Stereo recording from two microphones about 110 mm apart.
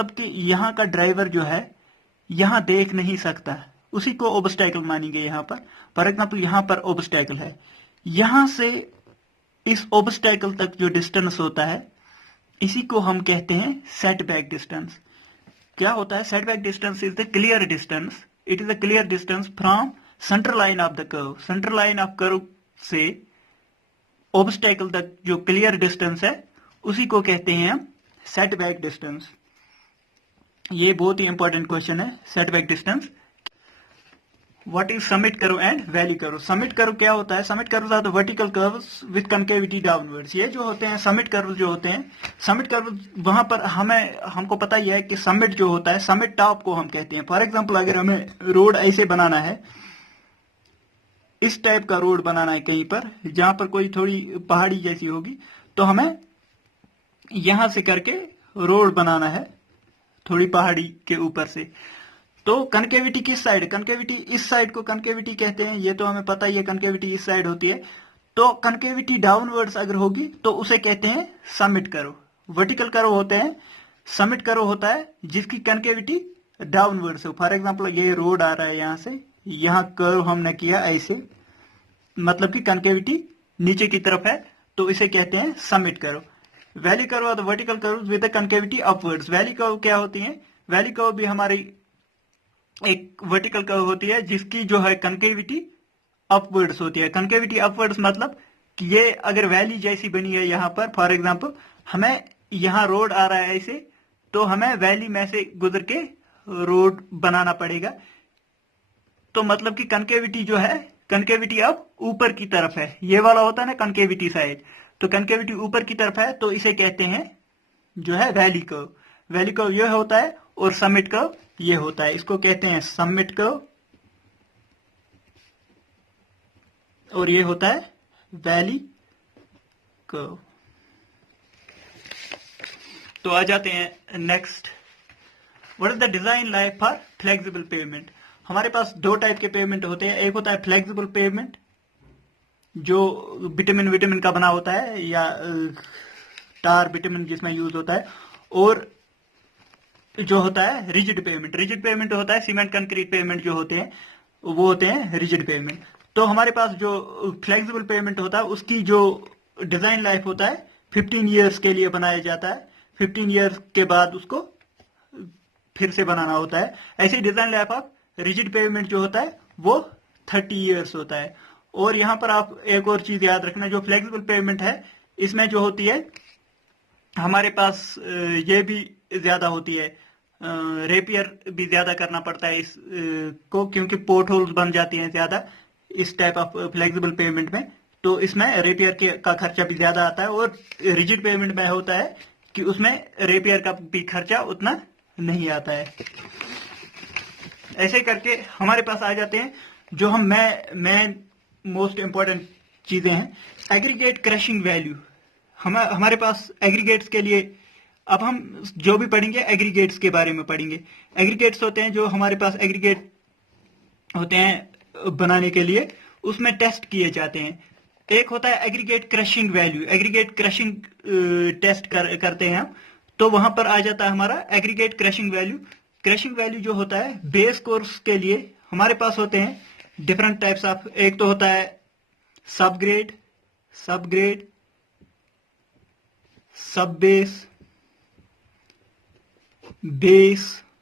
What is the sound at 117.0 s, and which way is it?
A man's voice, 20° left (ahead or behind).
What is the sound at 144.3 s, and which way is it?
Speech, 35° left (ahead or behind).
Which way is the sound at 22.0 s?
30° left (ahead or behind).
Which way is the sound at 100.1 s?
35° left (ahead or behind).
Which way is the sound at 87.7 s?
45° left (ahead or behind).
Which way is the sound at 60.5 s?
40° left (ahead or behind).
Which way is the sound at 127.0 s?
45° left (ahead or behind).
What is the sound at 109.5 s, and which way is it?
A man's voice, 25° left (ahead or behind).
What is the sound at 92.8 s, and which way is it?
A man's voice, 25° left (ahead or behind).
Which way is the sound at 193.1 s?
25° left (ahead or behind).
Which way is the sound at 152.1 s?
20° left (ahead or behind).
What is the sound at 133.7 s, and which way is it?
Speech, 5° left (ahead or behind).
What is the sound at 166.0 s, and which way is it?
A man's voice, 45° left (ahead or behind).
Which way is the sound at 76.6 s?
40° left (ahead or behind).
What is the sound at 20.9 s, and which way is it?
Speech, 25° left (ahead or behind).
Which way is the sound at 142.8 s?
50° left (ahead or behind).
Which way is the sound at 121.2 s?
40° left (ahead or behind).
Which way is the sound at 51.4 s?
45° left (ahead or behind).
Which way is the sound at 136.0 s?
30° left (ahead or behind).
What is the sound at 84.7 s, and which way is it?
A man's voice, 45° left (ahead or behind).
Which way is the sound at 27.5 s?
35° left (ahead or behind).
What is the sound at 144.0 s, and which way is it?
Speech, 20° left (ahead or behind).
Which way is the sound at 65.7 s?
45° left (ahead or behind).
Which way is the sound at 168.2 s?
40° left (ahead or behind).